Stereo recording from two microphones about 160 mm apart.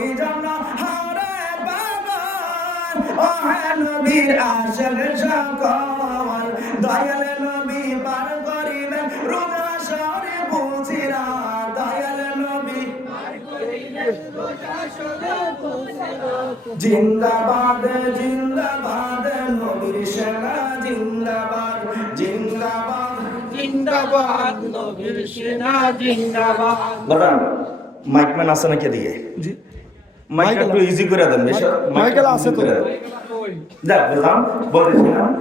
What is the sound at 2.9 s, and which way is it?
Speech, 15° right (ahead or behind).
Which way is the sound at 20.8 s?
10° right (ahead or behind).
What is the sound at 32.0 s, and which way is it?
A man's voice, 25° right (ahead or behind).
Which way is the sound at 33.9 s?
15° right (ahead or behind).